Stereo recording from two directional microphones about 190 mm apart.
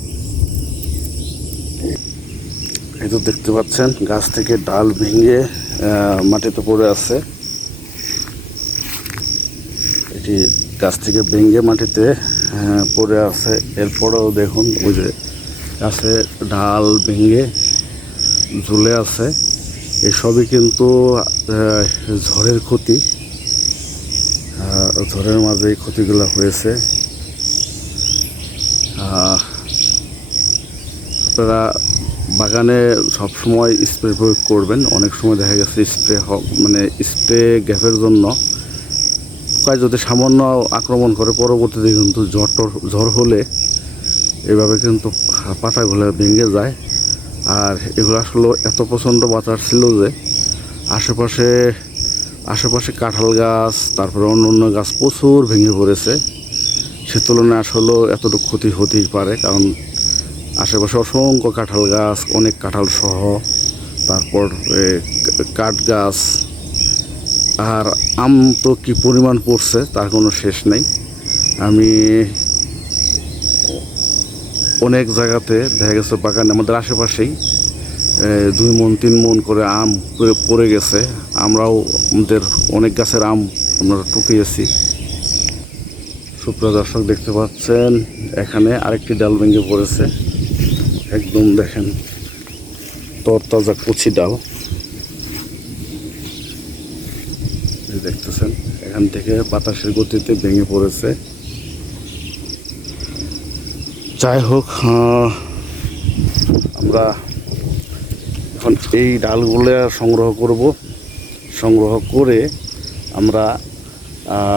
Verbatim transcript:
এই তো দেখতে পাচ্ছেন গাছ থেকে ডাল ভেঙে মাটিতে পড়ে আছে। এটি গাছ থেকে ভেঙে মাটিতে পড়ে আছে। এরপরেও দেখুন ওই যে গাছে ডাল ভেঙে ঝুলে আছে। এসবই কিন্তু ঝড়ের ক্ষতি, ঝড়ের মাঝে এই ক্ষতিগুলো হয়েছে। আপনারা বাগানে সবসময় স্প্রে প্রয়োগ করবেন। অনেক সময় দেখা গেছে স্প্রে মানে স্প্রে গ্যাপের জন্য পোকায় যদি সামান্য আক্রমণ করে, পরবর্তীতে কিন্তু ঝড় ঝড় হলে এভাবে কিন্তু পাতাগুলো ভেঙে যায়। আর এগুলো আসলে এত প্রচণ্ড বাতাস ছিল যে আশেপাশে আশেপাশে কাঁঠাল গাছ, তারপরে অন্য অন্য গাছ প্রচুর ভেঙে পড়েছে। সে তুলনায় আসলেও এতটুকু ক্ষতি হতেই পারে, কারণ আশেপাশে অসংখ্য কাঁঠাল গাছ, অনেক কাঁঠাল সহ, তারপর কাঠ গাছ, আর আম তো কী পরিমাণ পড়ছে তার কোনো শেষ নেই। আমি অনেক জায়গাতে দেখা গেছে বাগানে আমাদের আশেপাশেই দুই মন তিন মন করে আম পড়ে গেছে। আমরাও আমাদের অনেক গাছের আম আমরা টুকিয়েছি। সুপ্রিয় দর্শক দেখতে পাচ্ছেন এখানে আরেকটি ডাল ভেঙে পড়েছে। একদম দেখেন তরতাজা কচি ডাল দেখতেছেন, এখান থেকে বাতাসের গতিতে ভেঙে পড়েছে। যাই হোক, আমরা এখন এই ডালগুলো সংগ্রহ করব। সংগ্রহ করে আমরা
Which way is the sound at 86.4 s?
Centre (ahead or behind).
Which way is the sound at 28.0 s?
45° left (ahead or behind).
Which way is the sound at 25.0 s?
15° left (ahead or behind).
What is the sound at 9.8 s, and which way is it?
Cricket, 10° left (ahead or behind).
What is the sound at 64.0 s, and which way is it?
Cricket, 20° left (ahead or behind).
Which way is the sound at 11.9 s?
5° right (ahead or behind).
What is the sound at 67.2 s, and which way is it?
Cricket, 20° left (ahead or behind).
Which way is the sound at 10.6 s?
Centre (ahead or behind).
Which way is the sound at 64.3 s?
5° left (ahead or behind).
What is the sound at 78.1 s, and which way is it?
Cricket, centre (ahead or behind).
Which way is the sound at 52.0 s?
20° left (ahead or behind).